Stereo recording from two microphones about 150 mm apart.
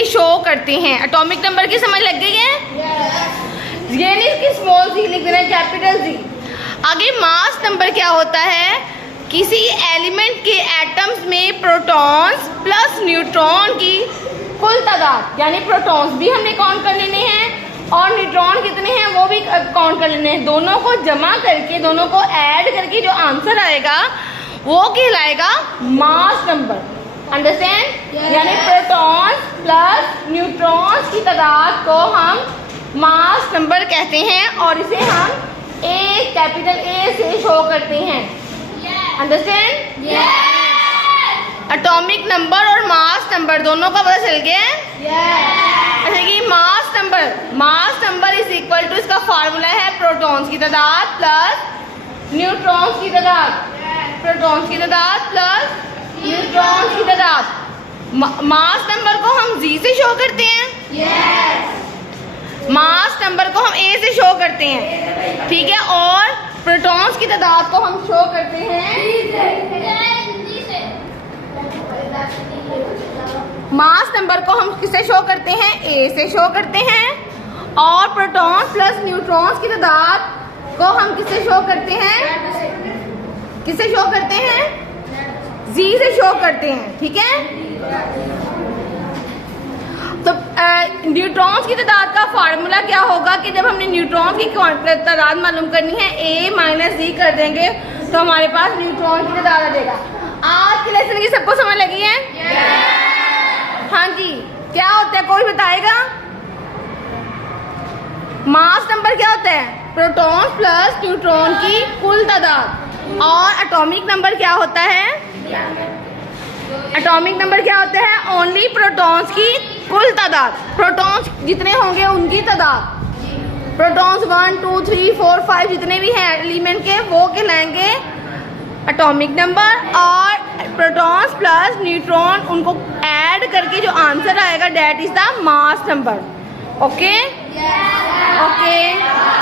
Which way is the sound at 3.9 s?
5° right (ahead or behind).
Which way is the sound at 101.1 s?
5° left (ahead or behind).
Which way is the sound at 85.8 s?
10° left (ahead or behind).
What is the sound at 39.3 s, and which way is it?
A child's voice, 15° right (ahead or behind).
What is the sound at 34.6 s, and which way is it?
A child's voice, 15° right (ahead or behind).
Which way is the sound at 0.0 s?
Centre (ahead or behind).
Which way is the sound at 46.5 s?
10° left (ahead or behind).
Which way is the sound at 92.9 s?
Centre (ahead or behind).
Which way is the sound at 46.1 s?
10° left (ahead or behind).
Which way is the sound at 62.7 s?
10° right (ahead or behind).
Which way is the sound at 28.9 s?
15° right (ahead or behind).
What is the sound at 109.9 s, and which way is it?
A woman's voice, 35° left (ahead or behind).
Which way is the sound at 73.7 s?
20° left (ahead or behind).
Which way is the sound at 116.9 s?
10° right (ahead or behind).